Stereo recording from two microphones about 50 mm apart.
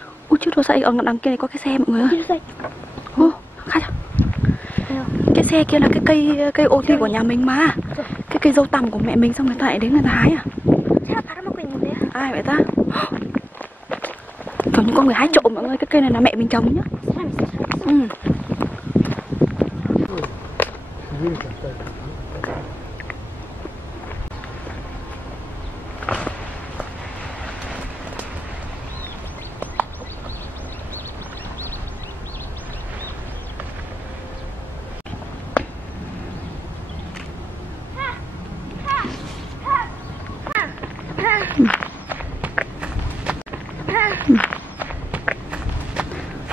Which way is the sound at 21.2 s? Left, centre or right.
Left.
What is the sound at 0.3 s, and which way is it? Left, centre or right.
Speech, left.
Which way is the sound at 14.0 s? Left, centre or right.
Left.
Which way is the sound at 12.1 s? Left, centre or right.
Left.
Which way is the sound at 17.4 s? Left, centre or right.
Left.